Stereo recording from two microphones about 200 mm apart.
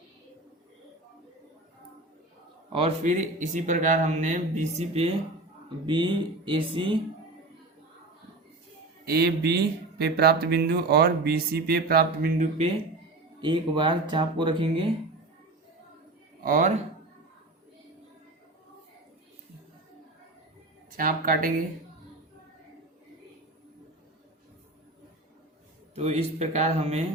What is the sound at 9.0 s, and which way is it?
Speech, 55° right (ahead or behind).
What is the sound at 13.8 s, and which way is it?
Speech, 25° right (ahead or behind).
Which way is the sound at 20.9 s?
45° right (ahead or behind).